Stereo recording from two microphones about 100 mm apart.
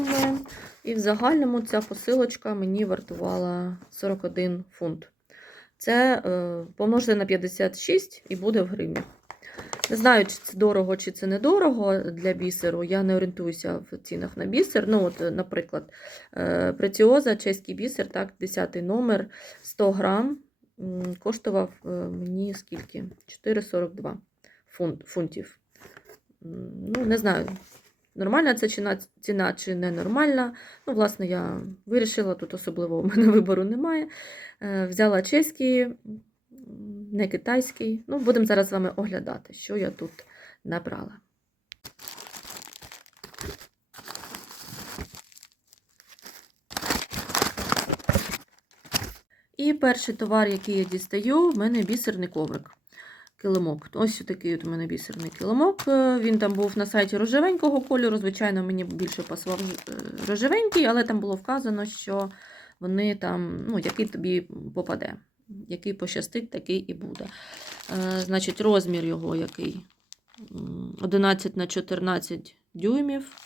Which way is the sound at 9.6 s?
55° left (ahead or behind).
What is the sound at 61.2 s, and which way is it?
Speech, 20° left (ahead or behind).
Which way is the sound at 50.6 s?
45° left (ahead or behind).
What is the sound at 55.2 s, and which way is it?
Speech, 40° left (ahead or behind).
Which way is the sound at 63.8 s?
35° left (ahead or behind).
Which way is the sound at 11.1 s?
45° left (ahead or behind).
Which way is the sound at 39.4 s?
40° left (ahead or behind).